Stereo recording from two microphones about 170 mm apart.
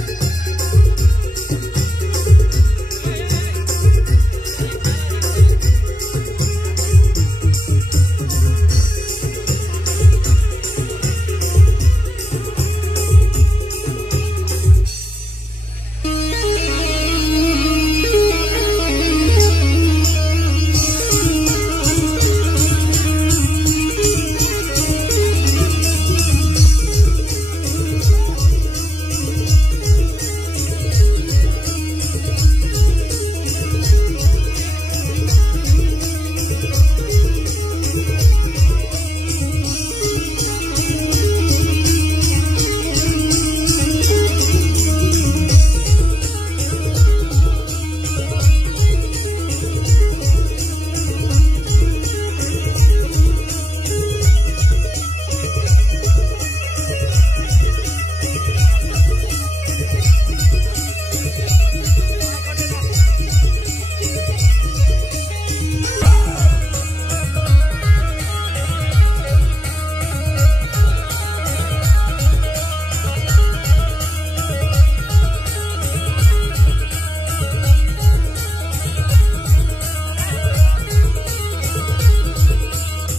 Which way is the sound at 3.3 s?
50° left (ahead or behind).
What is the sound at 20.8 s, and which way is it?
Music, 30° left (ahead or behind).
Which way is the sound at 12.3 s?
40° left (ahead or behind).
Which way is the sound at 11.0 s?
50° left (ahead or behind).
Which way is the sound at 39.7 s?
40° left (ahead or behind).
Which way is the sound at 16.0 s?
35° left (ahead or behind).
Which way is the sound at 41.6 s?
45° left (ahead or behind).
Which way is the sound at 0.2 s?
50° left (ahead or behind).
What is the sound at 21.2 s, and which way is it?
Music, 50° left (ahead or behind).